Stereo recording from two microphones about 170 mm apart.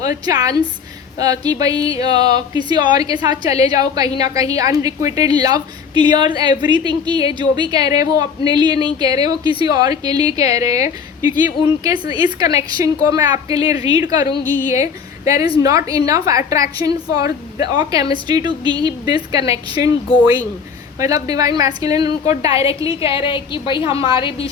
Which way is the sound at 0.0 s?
20° right (ahead or behind).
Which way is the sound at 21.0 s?
20° right (ahead or behind).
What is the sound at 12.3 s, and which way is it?
A woman's voice, 20° right (ahead or behind).